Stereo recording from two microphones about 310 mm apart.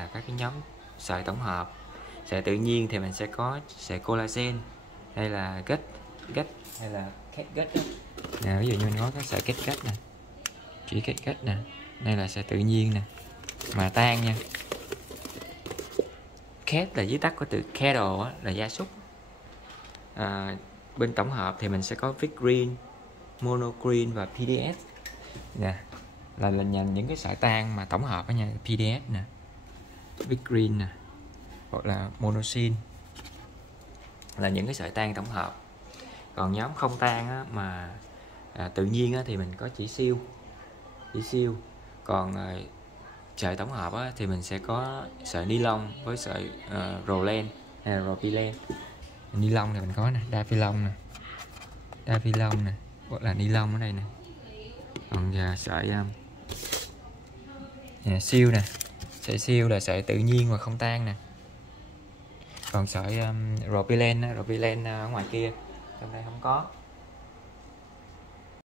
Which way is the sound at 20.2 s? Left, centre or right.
Centre.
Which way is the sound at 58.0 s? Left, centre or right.
Centre.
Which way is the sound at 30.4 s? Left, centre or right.
Centre.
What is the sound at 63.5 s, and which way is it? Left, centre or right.
Speech, centre.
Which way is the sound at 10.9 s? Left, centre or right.
Centre.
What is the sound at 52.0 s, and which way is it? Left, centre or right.
Speech, centre.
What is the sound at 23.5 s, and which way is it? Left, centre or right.
Speech, centre.